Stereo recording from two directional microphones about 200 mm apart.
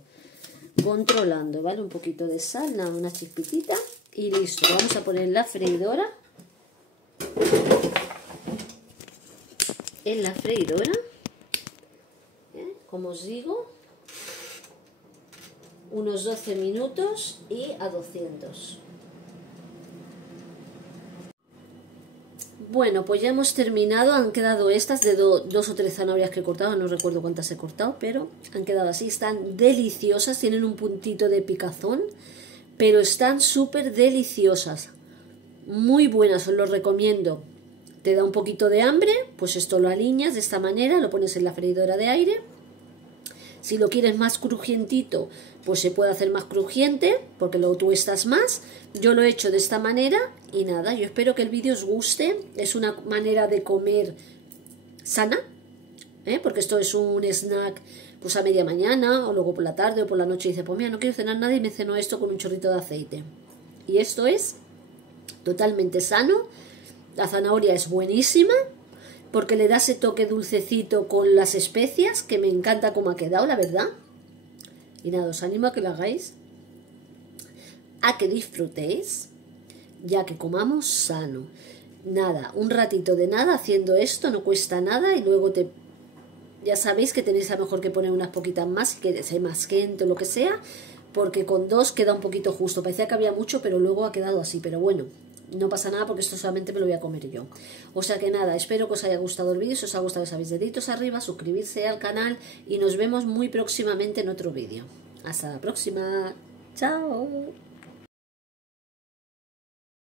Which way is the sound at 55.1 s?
55° right (ahead or behind).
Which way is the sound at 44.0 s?
55° right (ahead or behind).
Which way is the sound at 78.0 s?
60° right (ahead or behind).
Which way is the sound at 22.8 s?
55° right (ahead or behind).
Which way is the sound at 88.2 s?
60° right (ahead or behind).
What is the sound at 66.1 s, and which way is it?
A woman's voice, 60° right (ahead or behind).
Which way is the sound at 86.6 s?
60° right (ahead or behind).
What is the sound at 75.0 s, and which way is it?
A woman's voice, 60° right (ahead or behind).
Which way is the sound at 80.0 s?
60° right (ahead or behind).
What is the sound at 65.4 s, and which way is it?
Speech, 60° right (ahead or behind).